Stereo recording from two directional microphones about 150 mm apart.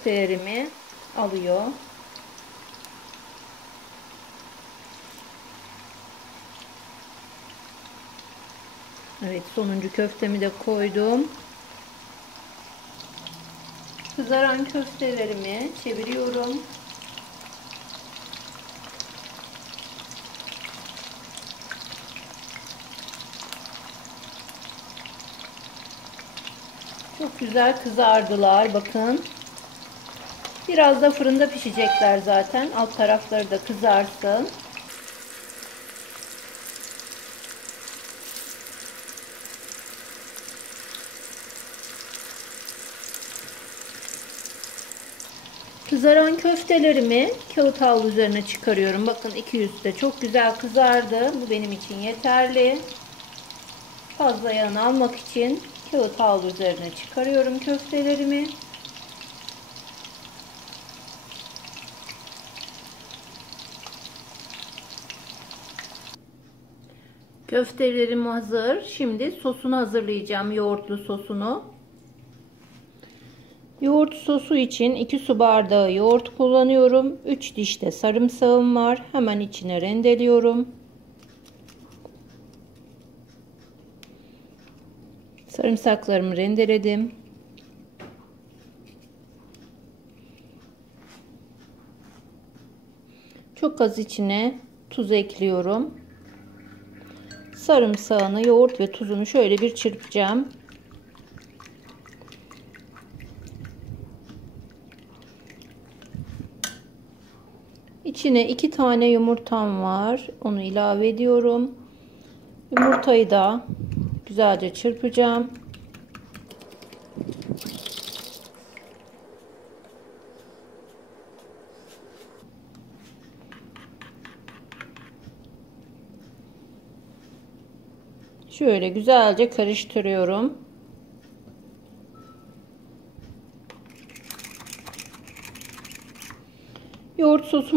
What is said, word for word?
değerimi alıyor. Evet, sonuncu köftemi de koydum. Kızaran köftelerimi çeviriyorum. Çok güzel kızardılar, bakın. Biraz da fırında pişecekler zaten. Alt tarafları da kızarsın. Kızaran köftelerimi kağıt havlu üzerine çıkarıyorum. Bakın iki yüz de çok güzel kızardı. Bu benim için yeterli. Fazla yağın almak için kağıt havlu üzerine çıkarıyorum köftelerimi. Köftelerim hazır. Şimdi sosunu hazırlayacağım. Yoğurtlu sosunu. Yoğurt sosu için iki su bardağı yoğurt kullanıyorum. üç diş de sarımsağım var. Hemen içine rendeliyorum. Sarımsaklarımı rendeledim. Çok az içine tuz ekliyorum. Sarımsağını, yoğurt ve tuzunu şöyle bir çırpacağım. İçine iki tane yumurtam var. Onu ilave ediyorum. Yumurtayı da güzelce çırpacağım. Şöyle güzelce karıştırıyorum. Yoğurt sosum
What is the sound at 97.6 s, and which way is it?
Speech, 35° right (ahead or behind).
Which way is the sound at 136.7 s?
40° right (ahead or behind).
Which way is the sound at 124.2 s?
5° left (ahead or behind).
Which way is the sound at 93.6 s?
35° right (ahead or behind).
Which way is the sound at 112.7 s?
35° right (ahead or behind).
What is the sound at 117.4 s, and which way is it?
Gush, centre (ahead or behind).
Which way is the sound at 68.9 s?
10° left (ahead or behind).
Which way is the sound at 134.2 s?
5° left (ahead or behind).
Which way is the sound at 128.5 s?
40° right (ahead or behind).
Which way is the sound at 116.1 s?
5° left (ahead or behind).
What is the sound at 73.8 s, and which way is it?
Speech, 35° right (ahead or behind).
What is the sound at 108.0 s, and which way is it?
Speech, 45° right (ahead or behind).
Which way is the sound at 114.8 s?
30° right (ahead or behind).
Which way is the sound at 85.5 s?
50° right (ahead or behind).